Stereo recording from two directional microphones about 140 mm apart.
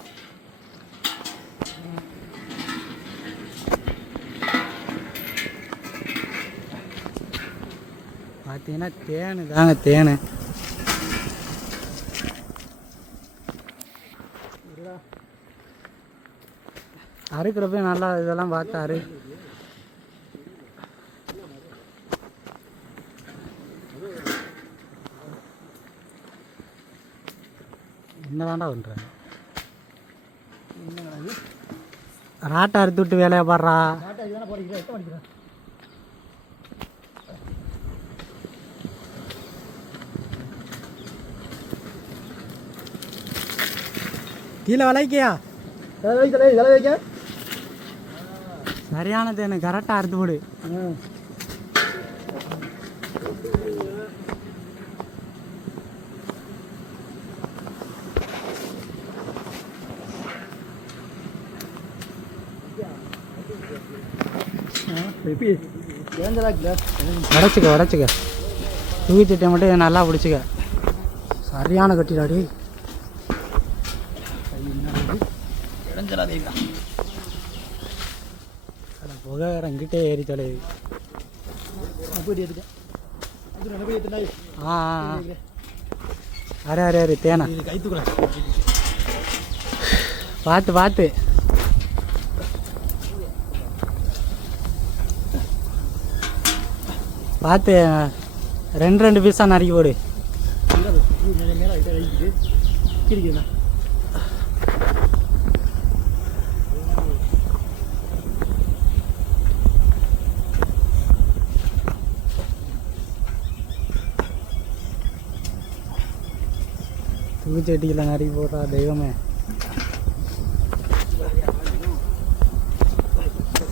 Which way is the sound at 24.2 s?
15° left (ahead or behind).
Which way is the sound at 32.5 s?
10° left (ahead or behind).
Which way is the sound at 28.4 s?
15° left (ahead or behind).